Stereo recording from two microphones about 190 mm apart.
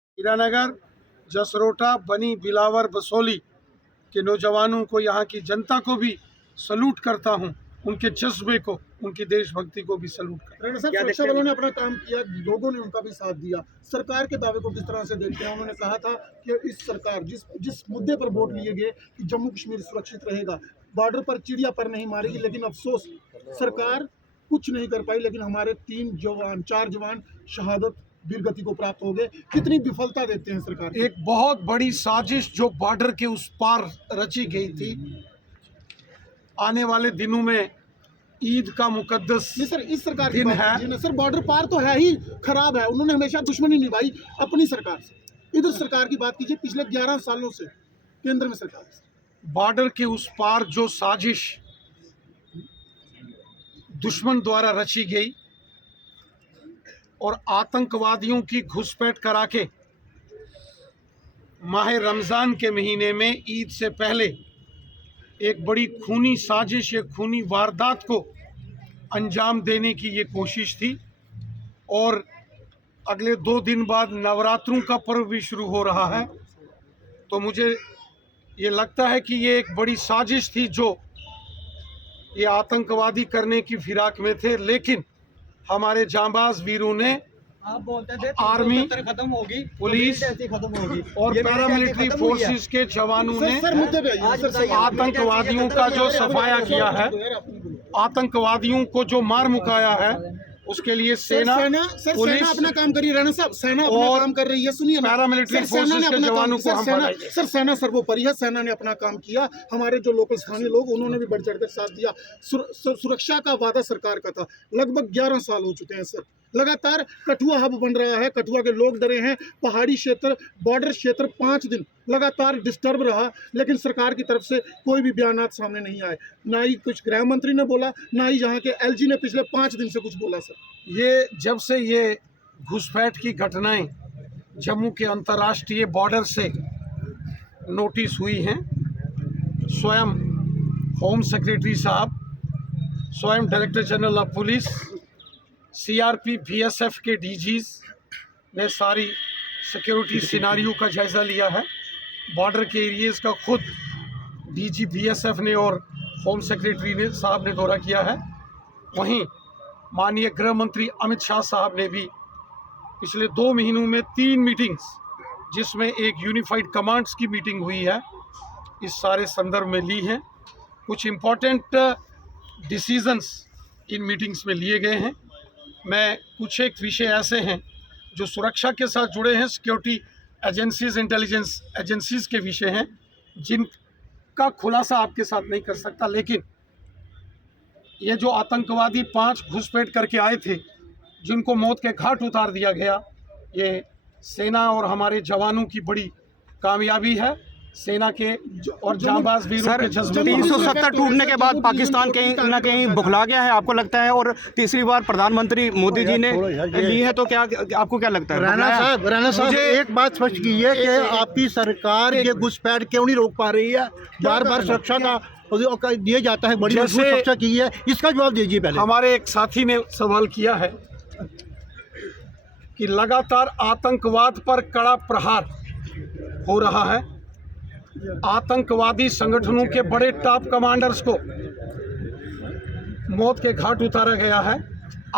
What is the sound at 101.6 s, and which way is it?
Speech, 50° left (ahead or behind).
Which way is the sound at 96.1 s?
35° left (ahead or behind).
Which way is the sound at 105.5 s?
55° left (ahead or behind).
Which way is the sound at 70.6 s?
10° left (ahead or behind).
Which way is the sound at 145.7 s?
10° left (ahead or behind).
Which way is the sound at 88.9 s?
55° left (ahead or behind).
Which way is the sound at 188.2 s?
20° left (ahead or behind).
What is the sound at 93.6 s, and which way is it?
A man's voice, 45° left (ahead or behind).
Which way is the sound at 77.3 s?
15° left (ahead or behind).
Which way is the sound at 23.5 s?
45° left (ahead or behind).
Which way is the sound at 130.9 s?
15° left (ahead or behind).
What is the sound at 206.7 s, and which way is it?
Speech, 25° left (ahead or behind).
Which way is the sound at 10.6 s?
45° left (ahead or behind).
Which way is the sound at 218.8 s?
5° left (ahead or behind).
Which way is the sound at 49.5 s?
15° left (ahead or behind).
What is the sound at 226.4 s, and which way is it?
A man's voice, 10° left (ahead or behind).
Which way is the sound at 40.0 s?
45° left (ahead or behind).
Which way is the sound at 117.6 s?
50° left (ahead or behind).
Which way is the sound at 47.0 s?
45° left (ahead or behind).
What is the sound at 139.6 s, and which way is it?
Speech, 10° left (ahead or behind).